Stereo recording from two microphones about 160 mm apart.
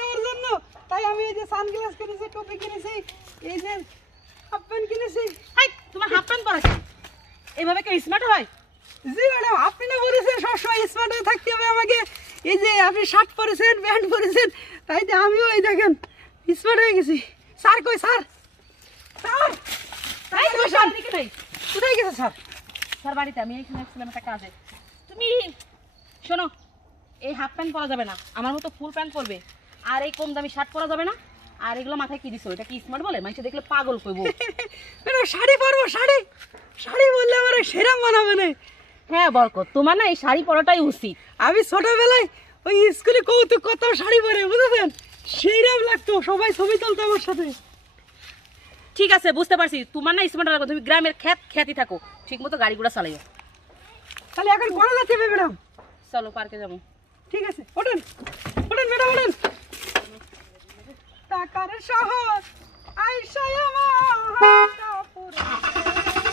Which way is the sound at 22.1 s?
Centre (ahead or behind).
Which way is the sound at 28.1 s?
15° right (ahead or behind).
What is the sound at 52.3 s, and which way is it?
Speech, 15° left (ahead or behind).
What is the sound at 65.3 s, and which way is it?
Vehicle, 25° right (ahead or behind).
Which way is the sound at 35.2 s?
65° left (ahead or behind).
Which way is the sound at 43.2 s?
35° left (ahead or behind).